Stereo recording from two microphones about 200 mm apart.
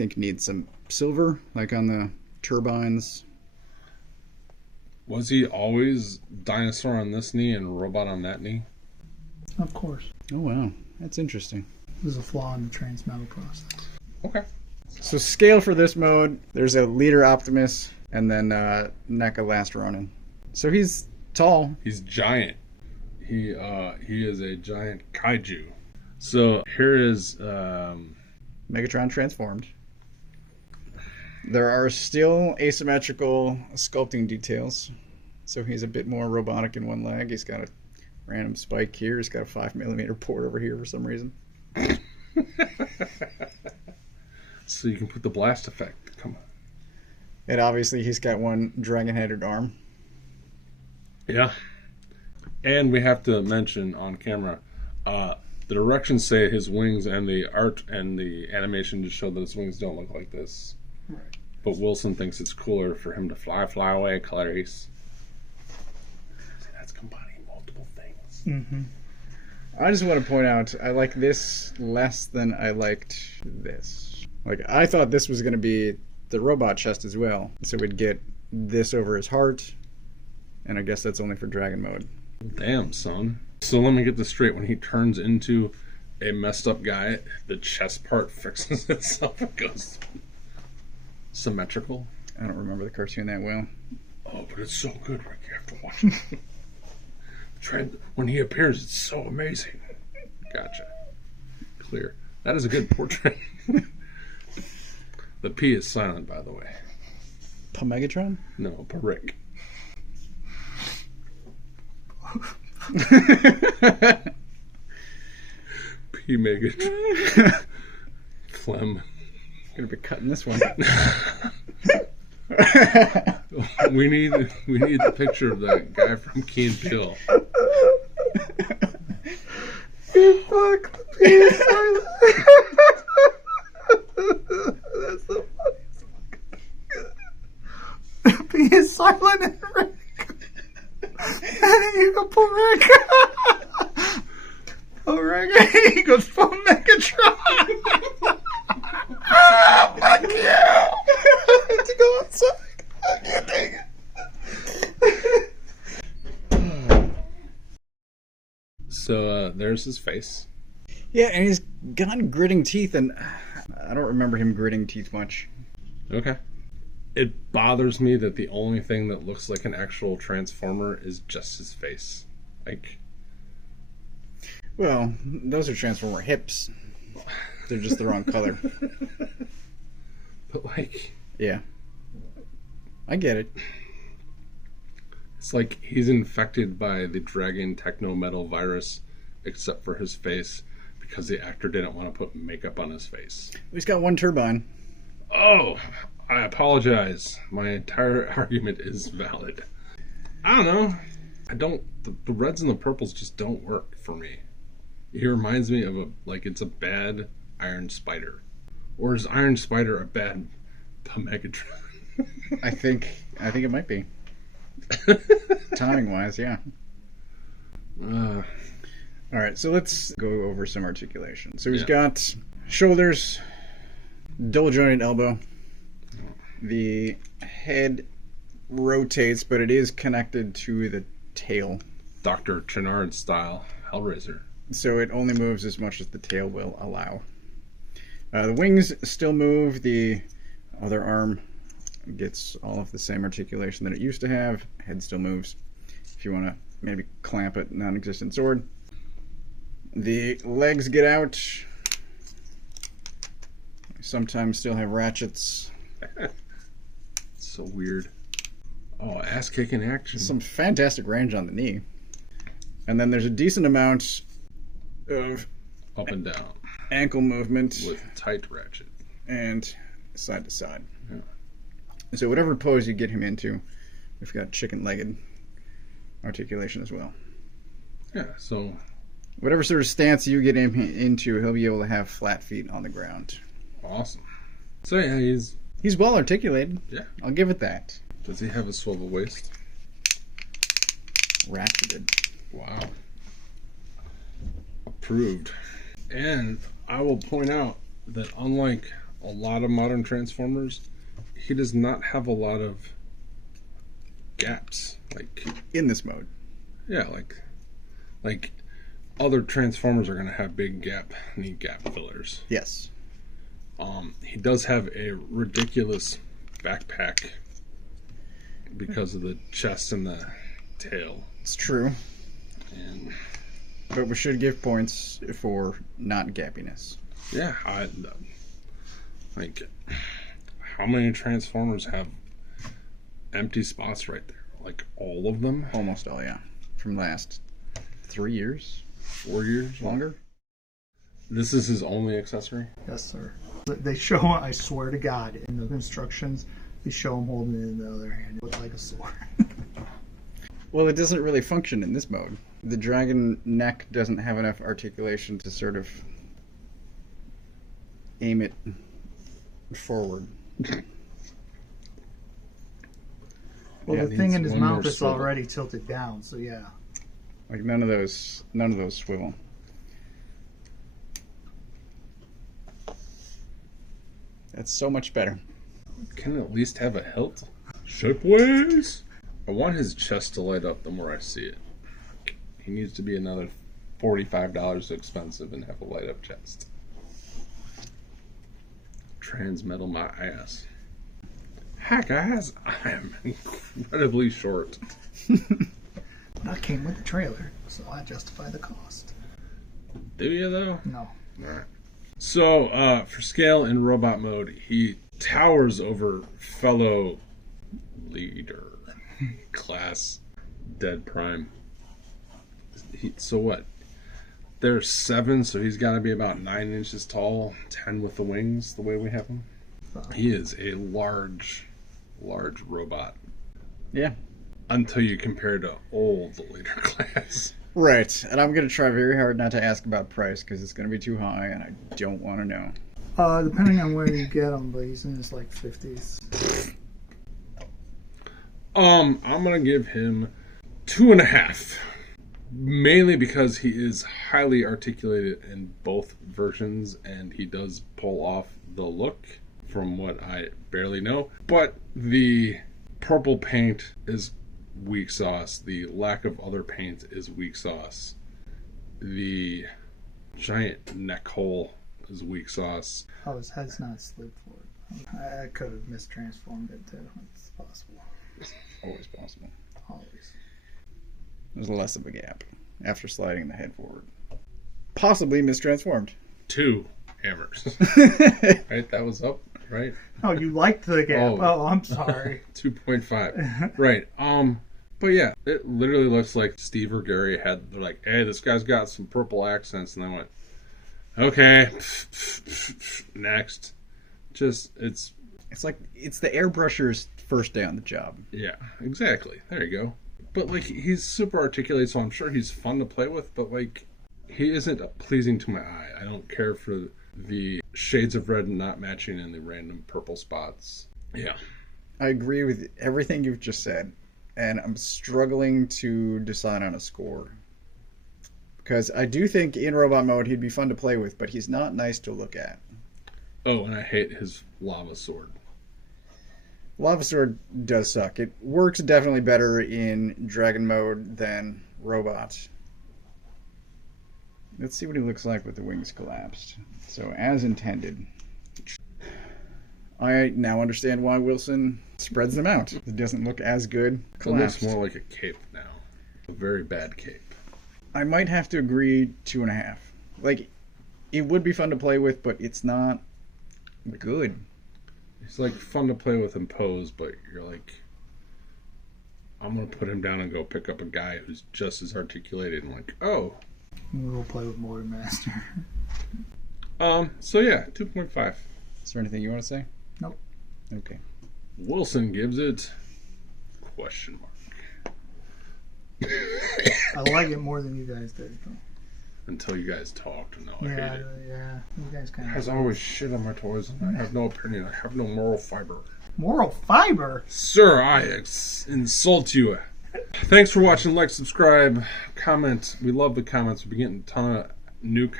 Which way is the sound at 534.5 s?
50° right (ahead or behind).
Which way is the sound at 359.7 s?
40° right (ahead or behind).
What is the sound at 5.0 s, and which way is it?
Speech, 60° left (ahead or behind).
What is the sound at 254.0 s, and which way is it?
Speech, 50° right (ahead or behind).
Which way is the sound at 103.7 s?
55° left (ahead or behind).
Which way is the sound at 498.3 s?
60° left (ahead or behind).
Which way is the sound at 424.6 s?
60° left (ahead or behind).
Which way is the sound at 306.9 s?
60° left (ahead or behind).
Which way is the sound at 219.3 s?
55° right (ahead or behind).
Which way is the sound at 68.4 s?
10° left (ahead or behind).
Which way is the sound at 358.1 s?
55° right (ahead or behind).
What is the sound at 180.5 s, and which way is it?
Speech, 60° left (ahead or behind).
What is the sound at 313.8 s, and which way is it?
Speech, 60° left (ahead or behind).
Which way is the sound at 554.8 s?
60° left (ahead or behind).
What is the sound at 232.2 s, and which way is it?
Speech, 60° left (ahead or behind).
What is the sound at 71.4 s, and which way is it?
Speech, 50° right (ahead or behind).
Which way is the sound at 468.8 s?
60° right (ahead or behind).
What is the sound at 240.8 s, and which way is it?
Speech, 45° right (ahead or behind).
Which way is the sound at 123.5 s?
60° left (ahead or behind).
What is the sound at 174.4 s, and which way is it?
Speech, 45° right (ahead or behind).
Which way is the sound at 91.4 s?
60° left (ahead or behind).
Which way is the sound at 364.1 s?
15° left (ahead or behind).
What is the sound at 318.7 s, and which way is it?
Speech, 60° left (ahead or behind).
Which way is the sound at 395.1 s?
45° right (ahead or behind).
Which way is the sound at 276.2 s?
55° right (ahead or behind).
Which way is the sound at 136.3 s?
Centre (ahead or behind).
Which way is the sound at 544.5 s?
55° left (ahead or behind).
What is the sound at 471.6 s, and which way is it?
Speech, 40° right (ahead or behind).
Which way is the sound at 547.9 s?
55° right (ahead or behind).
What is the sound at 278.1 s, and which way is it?
Speech, 60° left (ahead or behind).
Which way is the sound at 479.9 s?
15° left (ahead or behind).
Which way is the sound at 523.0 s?
60° left (ahead or behind).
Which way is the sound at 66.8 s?
55° left (ahead or behind).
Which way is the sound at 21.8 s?
60° left (ahead or behind).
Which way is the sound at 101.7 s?
60° left (ahead or behind).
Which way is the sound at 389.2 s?
60° left (ahead or behind).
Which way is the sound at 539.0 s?
45° right (ahead or behind).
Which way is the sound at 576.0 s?
60° left (ahead or behind).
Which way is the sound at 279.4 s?
55° right (ahead or behind).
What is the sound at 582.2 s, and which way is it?
Speech, 60° left (ahead or behind).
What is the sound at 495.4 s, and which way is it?
Speech, 45° right (ahead or behind).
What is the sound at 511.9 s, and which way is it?
Speech, 45° right (ahead or behind).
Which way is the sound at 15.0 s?
50° right (ahead or behind).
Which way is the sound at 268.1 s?
60° left (ahead or behind).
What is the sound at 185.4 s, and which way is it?
Speech, 60° left (ahead or behind).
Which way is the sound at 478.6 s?
60° left (ahead or behind).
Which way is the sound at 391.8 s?
60° left (ahead or behind).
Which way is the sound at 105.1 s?
60° left (ahead or behind).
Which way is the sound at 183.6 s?
60° left (ahead or behind).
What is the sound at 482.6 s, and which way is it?
Speech, 60° left (ahead or behind).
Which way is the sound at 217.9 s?
60° left (ahead or behind).